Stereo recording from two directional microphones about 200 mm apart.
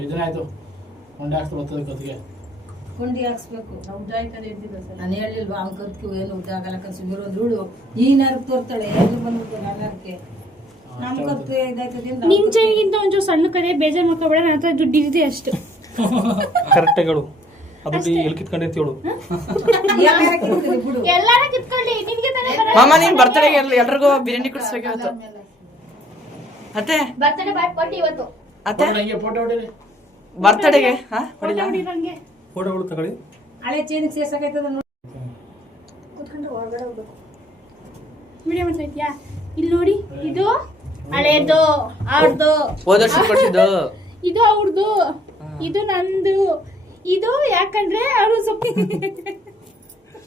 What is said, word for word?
ಇದನ್ನಾಯ್ತು ಕೊಂಡಿ ಹಾಕ್ಸ್ಬೇಕು ಕತ್ತಿಗೆ ಕೊಂಡಿ ಹಾಕ್ಸ್ಬೇಕು ಉದ್ದ ಆಯ್ತದೆ ಇದ್ದಿಲ್ಲ ಸರ್ ನಾನು ಹೇಳಿಲ್ವಾ ಅವ್ನು ಕತ್ಕು ಏನು ಉದ್ದ ಆಗಲ್ಲ ಕನ್ಸುಮಿರೋ ದುಡು ಈ ನರಕ್ಕೆ ತೋರ್ತಾಳೆ ಏನು ಬಂದ್ಬಿಟ್ಟು ನರಕ್ಕೆ ನಮ್ಮ ಕತ್ತು ಇದಾಯ್ತದೆ ನಿನ್ ಚೈಗಿಂತ ಒಂಚೂರು ಸಣ್ಣ ಕಡೆ ಬೇಜಾರು ಮಾಡ್ಕೋಬೇಡ ನನ್ನ ಹತ್ರ ದುಡ್ಡು ಇದೆ ಅಷ್ಟು ಕರೆಕ್ಟಾಗಿ ಹೇಳು ಅದು ಎಲ್ಲಿ ಕಿತ್ಕೊಂಡಿರ್ತೀವಳು ಎಲ್ಲಾರ ಕಿತ್ಕೊಳ್ಳಿ ನಿನ್ಗೆ ತಾನೇ ಮಾಮ ನೀನ್ ಬರ್ತಡೇ ಎಲ್ಲರಿಗೂ ಬಿರಿಯಾನಿ ಕೊಡಿಸ್ಬೇಕಾಗಿತ್ತು ಅತ್ತೆ ಬರ್ತಡೇ ಬಾಯ್ ಪಾರ್ಟಿ ಇವತ್ತು ಅತ್ತೆ ನನಗೆ ಫೋಟೋ ಹೊಡಿರಿ ಬರ್ತಡೇಗೆ ಹಾ ಹೊಡಿಲ್ಲ ಹೊಡಿರಂಗೆ ಫೋಟೋ ಹೊಡು ತಗೊಳ್ಳಿ ಹಳೆ ಚೇನ್ ಸೇರ್ಸಕೈತದ ನೋಡಿ ಕೂತ್ಕೊಂಡು ಹೊರಗಡೆ ಹೋಗಬೇಕು ವಿಡಿಯೋ ಮಾಡ್ತಿದ್ಯಾ ಇಲ್ಲಿ ನೋಡಿ ಇದು ಹಳೆದು ಅವ್ರದು ಹೋದರ್ಷ ಕೊಡ್ತಿದ್ದು ಇದು ಅವ್ರದು ಇದು ನಂದು ಇದು ಯಾಕಂದ್ರೆ ಅವರು ಸ್ವಲ್ಪ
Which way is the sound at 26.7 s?
Centre (ahead or behind).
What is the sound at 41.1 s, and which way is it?
A woman's voice, 5° right (ahead or behind).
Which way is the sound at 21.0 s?
20° right (ahead or behind).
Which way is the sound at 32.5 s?
10° left (ahead or behind).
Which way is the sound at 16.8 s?
Centre (ahead or behind).